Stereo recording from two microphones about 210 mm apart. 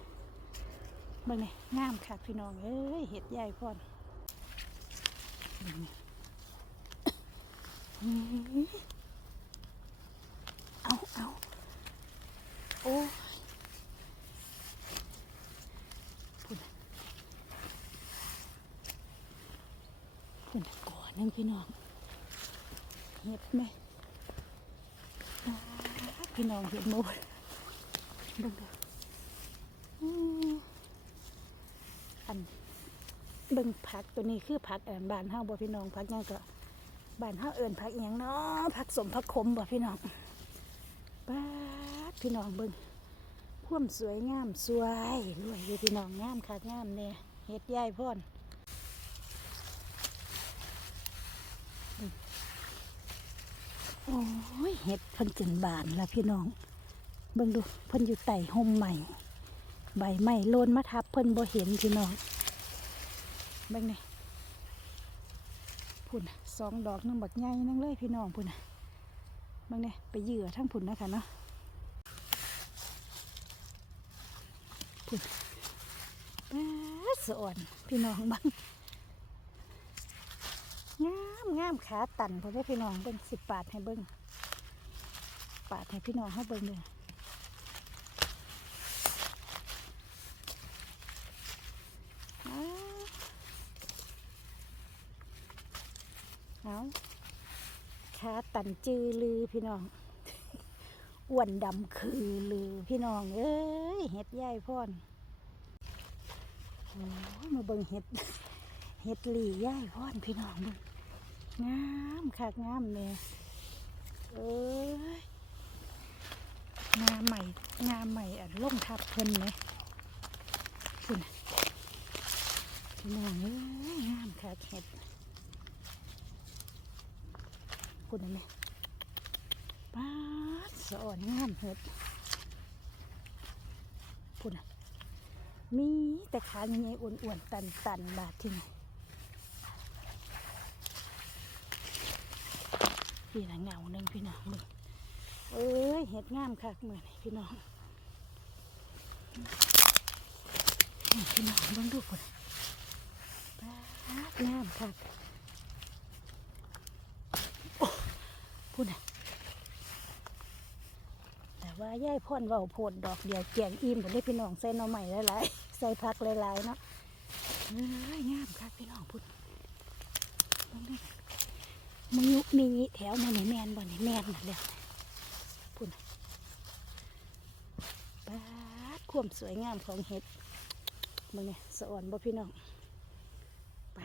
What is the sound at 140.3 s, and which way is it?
Scissors, 45° left (ahead or behind).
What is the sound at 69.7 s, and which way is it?
Speech, 5° left (ahead or behind).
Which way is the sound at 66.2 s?
5° right (ahead or behind).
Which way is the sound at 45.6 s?
30° left (ahead or behind).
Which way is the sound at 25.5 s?
10° left (ahead or behind).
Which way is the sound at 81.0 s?
5° left (ahead or behind).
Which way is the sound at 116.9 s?
5° left (ahead or behind).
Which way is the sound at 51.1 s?
50° left (ahead or behind).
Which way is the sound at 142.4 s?
35° left (ahead or behind).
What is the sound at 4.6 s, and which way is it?
Walk, 50° left (ahead or behind).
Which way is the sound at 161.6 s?
Centre (ahead or behind).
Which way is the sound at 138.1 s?
15° left (ahead or behind).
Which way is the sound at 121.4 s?
25° left (ahead or behind).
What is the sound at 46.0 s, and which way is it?
Speech, 5° left (ahead or behind).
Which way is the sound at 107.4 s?
15° left (ahead or behind).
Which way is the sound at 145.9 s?
10° left (ahead or behind).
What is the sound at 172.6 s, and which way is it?
Speech, 5° left (ahead or behind).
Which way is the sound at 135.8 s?
10° left (ahead or behind).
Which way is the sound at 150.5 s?
20° left (ahead or behind).